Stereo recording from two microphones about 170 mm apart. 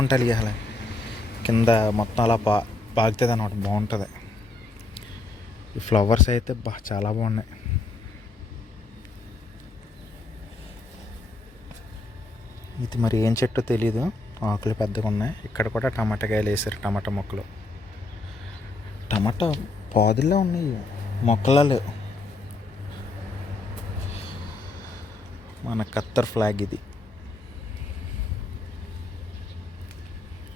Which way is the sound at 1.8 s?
20° left (ahead or behind).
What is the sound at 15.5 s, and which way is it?
Speech, 10° left (ahead or behind).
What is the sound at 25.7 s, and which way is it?
Speech, 10° left (ahead or behind).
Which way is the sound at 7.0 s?
35° left (ahead or behind).